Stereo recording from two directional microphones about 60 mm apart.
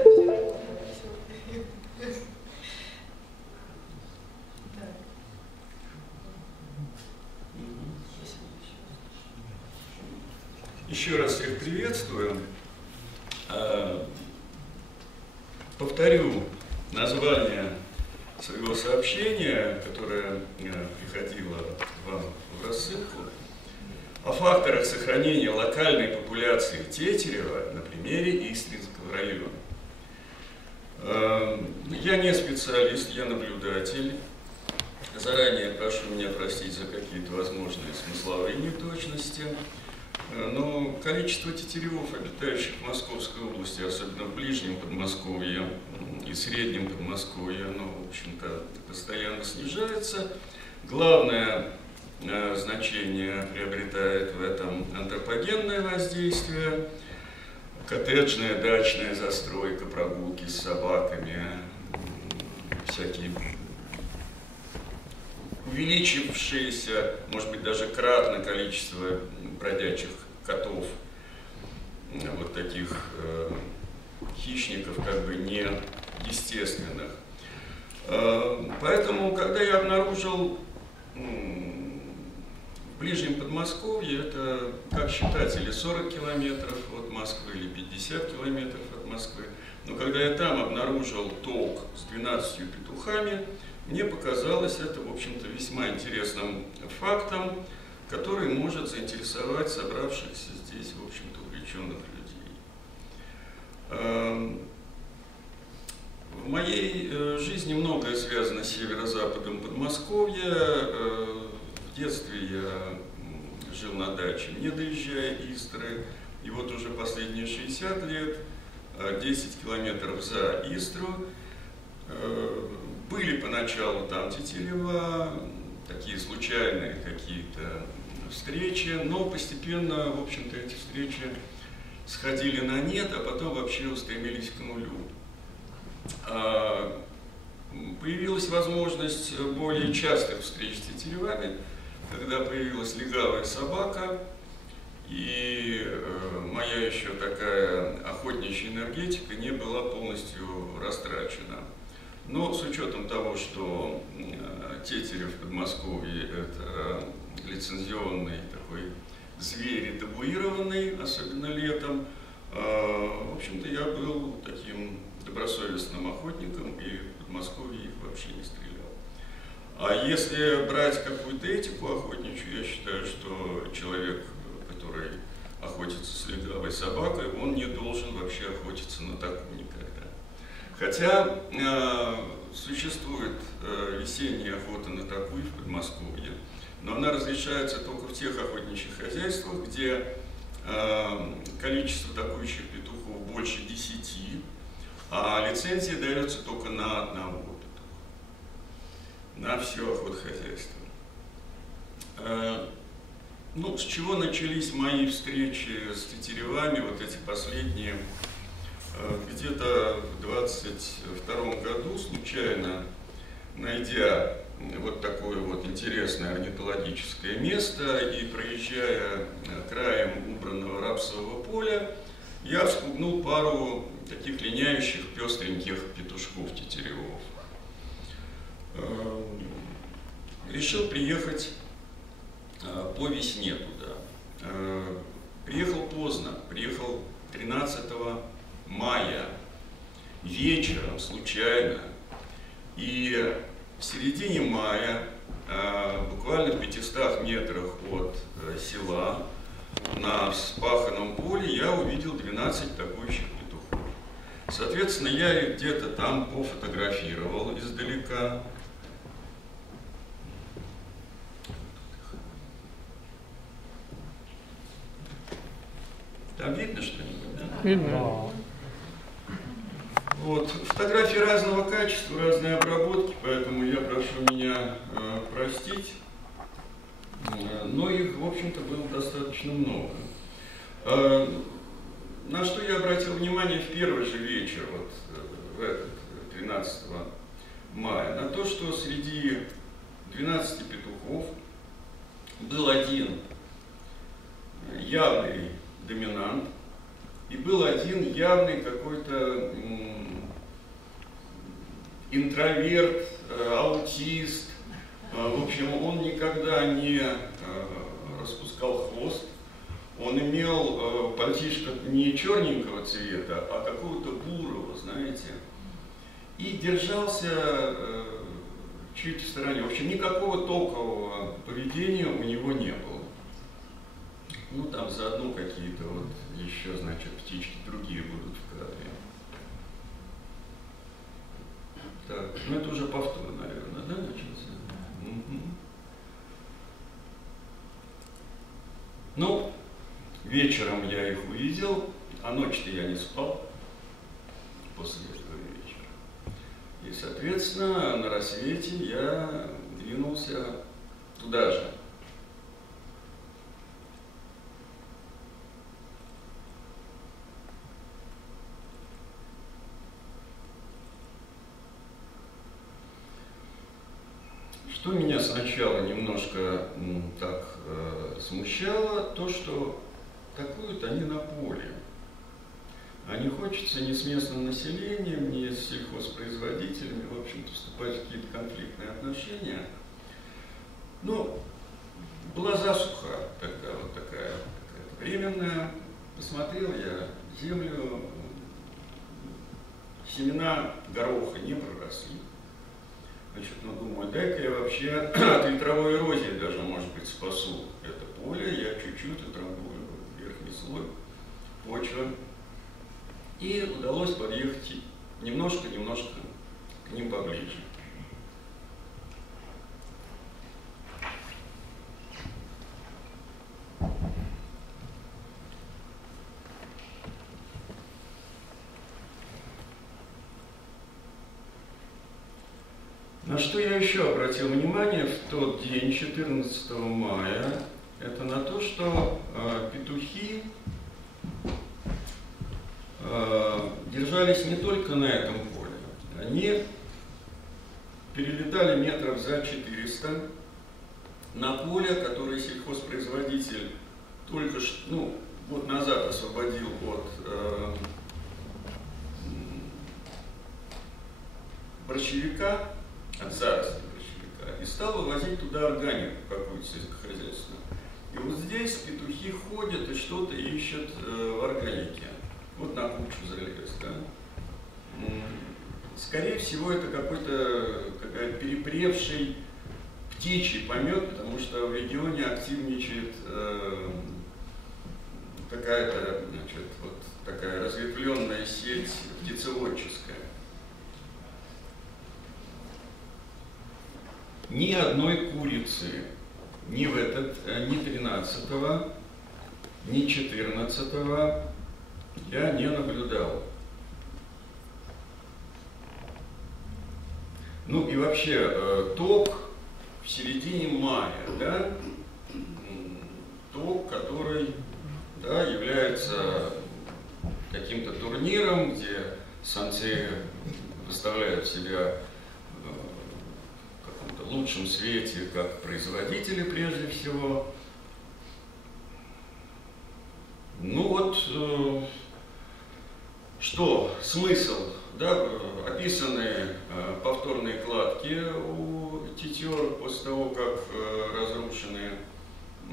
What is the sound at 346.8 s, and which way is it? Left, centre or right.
Speech, left.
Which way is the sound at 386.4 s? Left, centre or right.
Left.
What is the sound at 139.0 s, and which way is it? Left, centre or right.
Speech, centre.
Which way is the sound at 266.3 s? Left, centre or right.
Centre.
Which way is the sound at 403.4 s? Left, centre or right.
Left.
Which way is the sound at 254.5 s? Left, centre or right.
Centre.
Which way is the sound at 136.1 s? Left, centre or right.
Centre.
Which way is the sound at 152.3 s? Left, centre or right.
Centre.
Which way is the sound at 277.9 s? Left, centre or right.
Left.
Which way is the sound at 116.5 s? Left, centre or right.
Centre.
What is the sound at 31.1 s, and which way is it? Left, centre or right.
A man's voice, centre.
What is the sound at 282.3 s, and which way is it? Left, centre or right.
A man's voice, left.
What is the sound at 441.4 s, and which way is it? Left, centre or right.
A man's voice, left.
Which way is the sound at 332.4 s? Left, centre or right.
Left.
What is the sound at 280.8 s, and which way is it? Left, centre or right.
A man's voice, left.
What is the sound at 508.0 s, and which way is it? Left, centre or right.
A man's voice, left.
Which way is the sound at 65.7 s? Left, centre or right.
Centre.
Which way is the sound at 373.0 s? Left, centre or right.
Left.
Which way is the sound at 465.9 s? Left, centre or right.
Left.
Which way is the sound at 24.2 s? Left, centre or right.
Centre.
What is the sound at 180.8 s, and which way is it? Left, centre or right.
A man's voice, centre.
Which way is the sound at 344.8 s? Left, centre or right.
Left.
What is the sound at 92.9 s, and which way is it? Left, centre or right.
A man's voice, centre.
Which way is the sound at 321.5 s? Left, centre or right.
Left.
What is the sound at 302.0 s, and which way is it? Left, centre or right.
A man's voice, left.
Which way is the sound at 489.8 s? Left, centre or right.
Left.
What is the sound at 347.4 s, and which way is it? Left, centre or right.
Speech, left.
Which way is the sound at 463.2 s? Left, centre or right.
Left.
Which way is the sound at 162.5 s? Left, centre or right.
Centre.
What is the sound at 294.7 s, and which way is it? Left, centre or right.
A man's voice, left.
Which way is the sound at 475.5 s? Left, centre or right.
Left.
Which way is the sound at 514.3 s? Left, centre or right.
Left.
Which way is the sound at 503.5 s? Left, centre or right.
Left.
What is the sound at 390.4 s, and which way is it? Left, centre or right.
A man's voice, left.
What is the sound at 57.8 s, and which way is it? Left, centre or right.
A man's voice, centre.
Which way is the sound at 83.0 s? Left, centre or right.
Centre.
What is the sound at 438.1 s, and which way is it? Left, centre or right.
A man's voice, left.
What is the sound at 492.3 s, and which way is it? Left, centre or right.
A man's voice, left.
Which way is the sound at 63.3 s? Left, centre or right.
Left.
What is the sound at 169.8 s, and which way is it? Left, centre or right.
A man's voice, centre.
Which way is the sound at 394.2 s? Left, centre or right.
Left.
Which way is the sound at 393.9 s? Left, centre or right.
Left.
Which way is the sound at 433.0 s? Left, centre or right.
Left.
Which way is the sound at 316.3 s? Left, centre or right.
Left.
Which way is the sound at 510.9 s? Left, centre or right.
Left.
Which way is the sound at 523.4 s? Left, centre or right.
Left.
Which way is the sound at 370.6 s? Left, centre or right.
Left.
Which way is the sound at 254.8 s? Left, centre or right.
Centre.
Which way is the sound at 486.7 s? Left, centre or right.
Left.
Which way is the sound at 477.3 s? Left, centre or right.
Left.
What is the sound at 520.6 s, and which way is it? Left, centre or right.
Speech, left.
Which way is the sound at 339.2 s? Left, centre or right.
Left.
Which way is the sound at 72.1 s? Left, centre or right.
Centre.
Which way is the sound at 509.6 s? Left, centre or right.
Left.